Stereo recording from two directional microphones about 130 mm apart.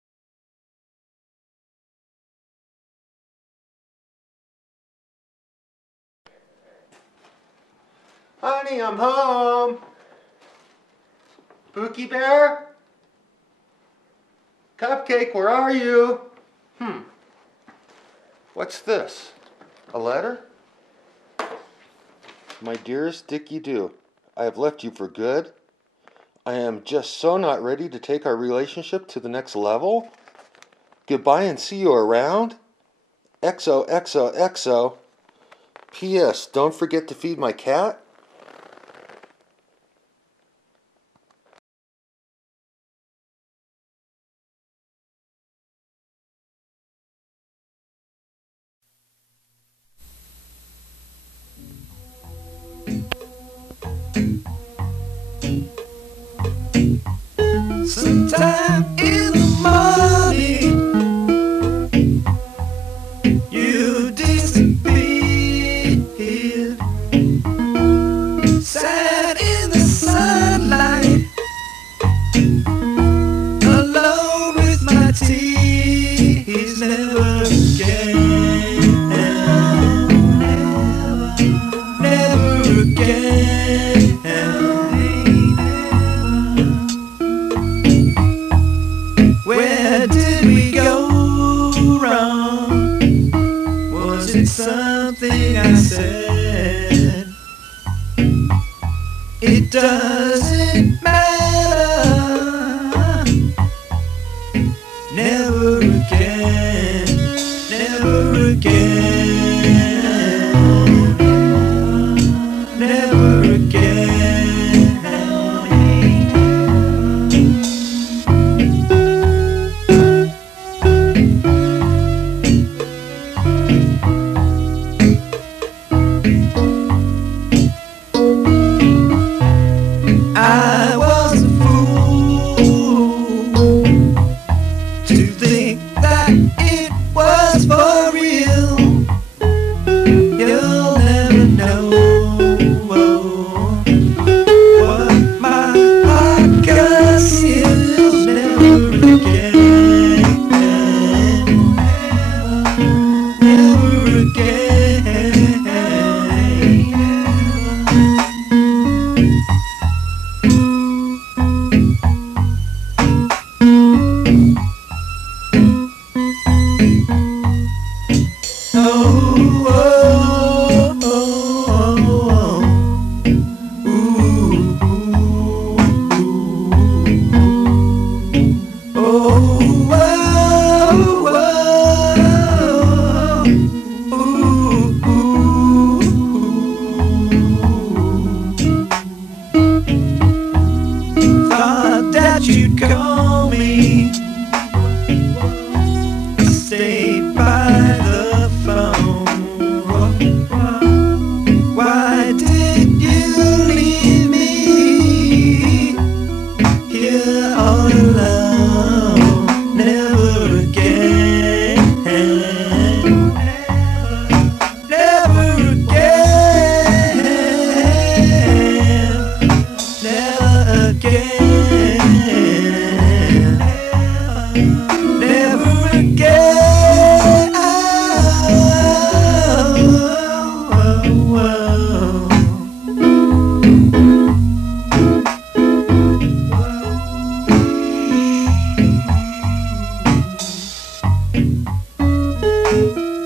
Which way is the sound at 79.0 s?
30° left (ahead or behind).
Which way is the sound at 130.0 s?
45° left (ahead or behind).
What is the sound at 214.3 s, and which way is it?
Music, 45° left (ahead or behind).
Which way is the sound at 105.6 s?
40° left (ahead or behind).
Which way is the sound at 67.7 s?
40° left (ahead or behind).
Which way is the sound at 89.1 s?
35° left (ahead or behind).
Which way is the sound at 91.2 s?
20° left (ahead or behind).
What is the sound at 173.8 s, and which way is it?
Music, 35° left (ahead or behind).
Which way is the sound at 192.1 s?
50° left (ahead or behind).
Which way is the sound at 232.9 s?
40° left (ahead or behind).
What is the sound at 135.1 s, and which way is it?
Music, 45° left (ahead or behind).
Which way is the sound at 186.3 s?
20° left (ahead or behind).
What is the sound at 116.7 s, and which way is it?
Music, 25° left (ahead or behind).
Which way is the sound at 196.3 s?
45° left (ahead or behind).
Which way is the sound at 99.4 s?
45° left (ahead or behind).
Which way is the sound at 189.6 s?
45° left (ahead or behind).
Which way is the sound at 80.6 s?
20° left (ahead or behind).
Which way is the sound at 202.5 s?
50° left (ahead or behind).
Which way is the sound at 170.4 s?
50° left (ahead or behind).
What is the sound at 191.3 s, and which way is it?
Music, 40° left (ahead or behind).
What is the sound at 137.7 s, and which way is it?
Music, 30° left (ahead or behind).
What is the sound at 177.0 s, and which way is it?
Music, 45° left (ahead or behind).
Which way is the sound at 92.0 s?
40° left (ahead or behind).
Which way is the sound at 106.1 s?
40° left (ahead or behind).